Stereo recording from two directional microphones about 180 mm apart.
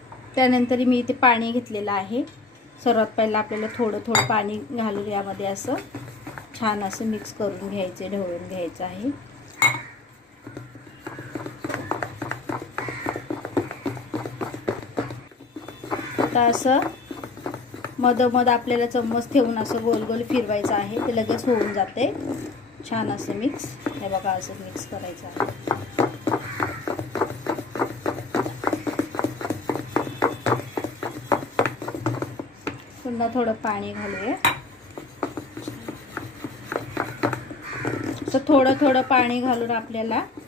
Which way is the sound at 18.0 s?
40° left (ahead or behind).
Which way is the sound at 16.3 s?
40° left (ahead or behind).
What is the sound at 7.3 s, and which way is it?
Speech, 30° left (ahead or behind).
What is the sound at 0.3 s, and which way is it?
A woman's voice, 20° left (ahead or behind).